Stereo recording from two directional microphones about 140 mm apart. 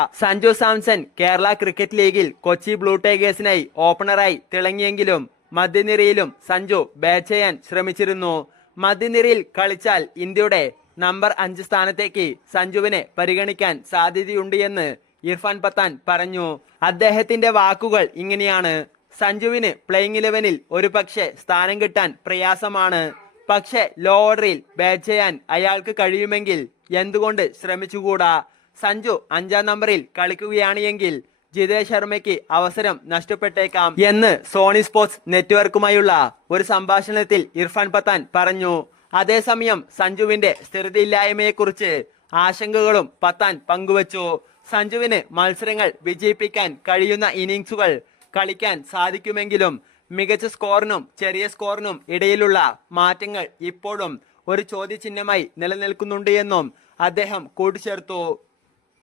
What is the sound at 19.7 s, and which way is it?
A man's voice, 30° left (ahead or behind).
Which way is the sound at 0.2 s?
25° left (ahead or behind).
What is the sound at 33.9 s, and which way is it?
A man's voice, 25° left (ahead or behind).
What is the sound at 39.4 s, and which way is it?
A man's voice, 35° left (ahead or behind).